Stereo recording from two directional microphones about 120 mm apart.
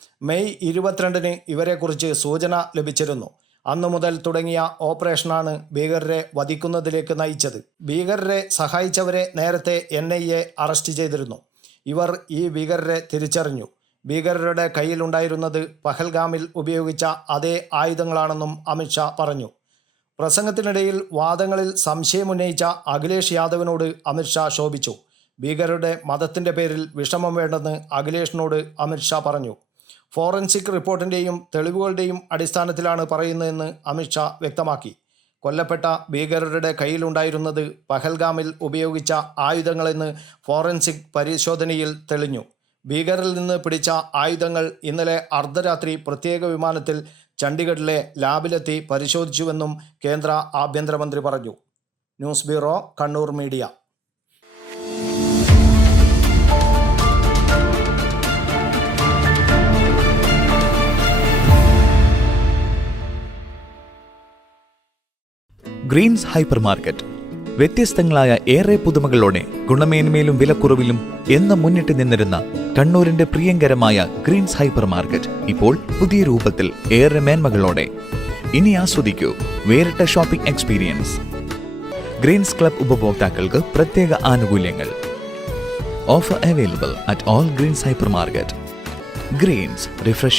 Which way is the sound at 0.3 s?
40° right (ahead or behind).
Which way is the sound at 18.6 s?
40° right (ahead or behind).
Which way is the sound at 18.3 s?
20° right (ahead or behind).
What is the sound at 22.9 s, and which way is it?
A man's voice, 40° right (ahead or behind).